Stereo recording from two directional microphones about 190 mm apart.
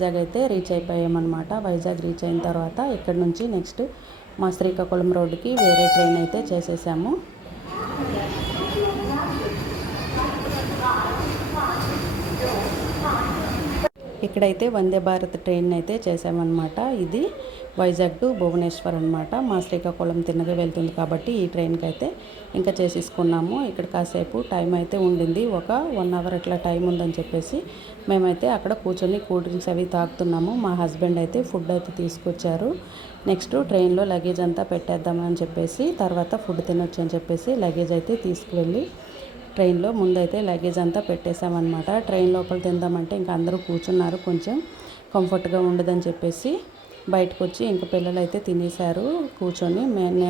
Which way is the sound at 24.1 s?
25° right (ahead or behind).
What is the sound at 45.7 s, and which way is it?
A woman's voice, 25° right (ahead or behind).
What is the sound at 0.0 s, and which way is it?
Speech, 25° right (ahead or behind).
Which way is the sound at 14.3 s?
30° right (ahead or behind).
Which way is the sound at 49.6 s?
25° right (ahead or behind).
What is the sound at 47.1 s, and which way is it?
A woman's voice, 30° right (ahead or behind).